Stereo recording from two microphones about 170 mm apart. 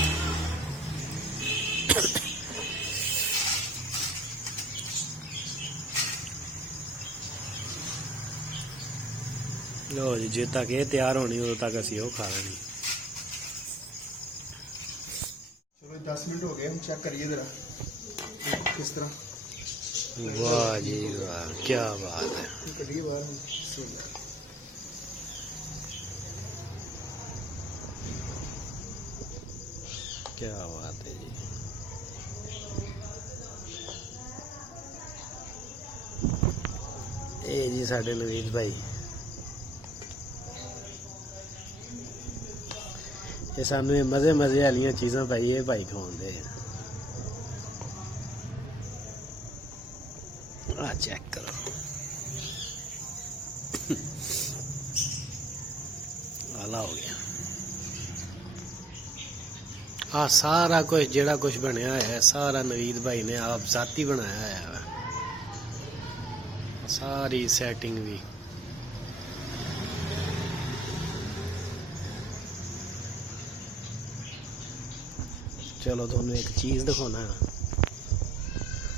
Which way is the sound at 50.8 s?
10° left (ahead or behind).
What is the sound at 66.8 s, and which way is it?
A man's voice, centre (ahead or behind).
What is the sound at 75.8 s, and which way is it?
Cricket, 5° left (ahead or behind).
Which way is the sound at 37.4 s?
20° left (ahead or behind).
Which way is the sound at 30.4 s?
25° left (ahead or behind).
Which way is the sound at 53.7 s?
5° left (ahead or behind).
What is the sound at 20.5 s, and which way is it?
Speech, centre (ahead or behind).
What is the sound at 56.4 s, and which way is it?
Cricket, 5° right (ahead or behind).